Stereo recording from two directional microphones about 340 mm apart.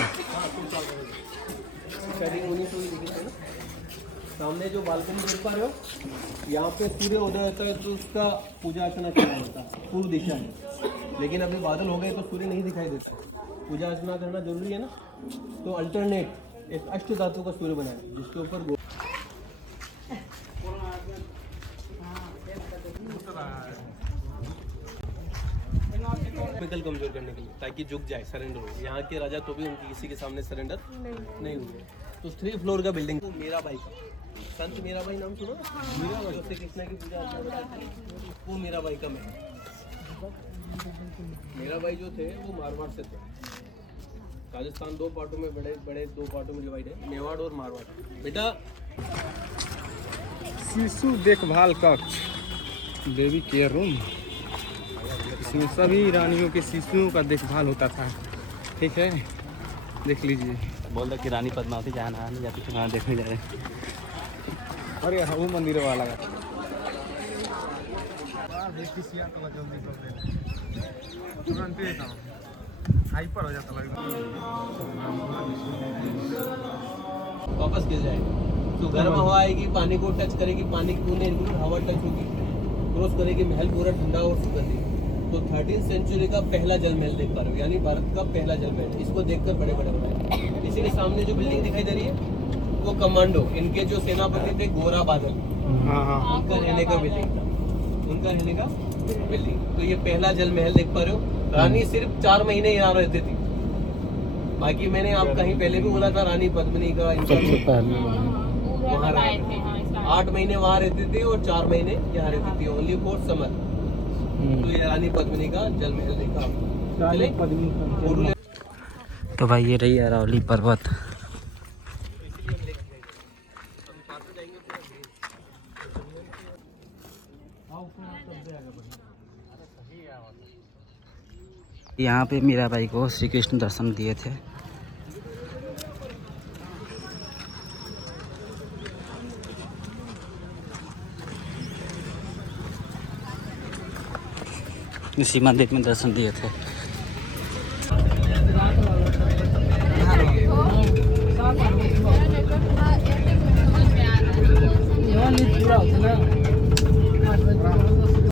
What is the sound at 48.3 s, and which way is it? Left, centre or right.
Speech, centre.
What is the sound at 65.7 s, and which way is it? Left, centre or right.
A man's voice, centre.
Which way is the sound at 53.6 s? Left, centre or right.
Left.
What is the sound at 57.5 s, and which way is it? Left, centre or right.
Speech, left.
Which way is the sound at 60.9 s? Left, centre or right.
Centre.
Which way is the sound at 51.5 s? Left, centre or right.
Left.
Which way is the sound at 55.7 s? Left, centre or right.
Left.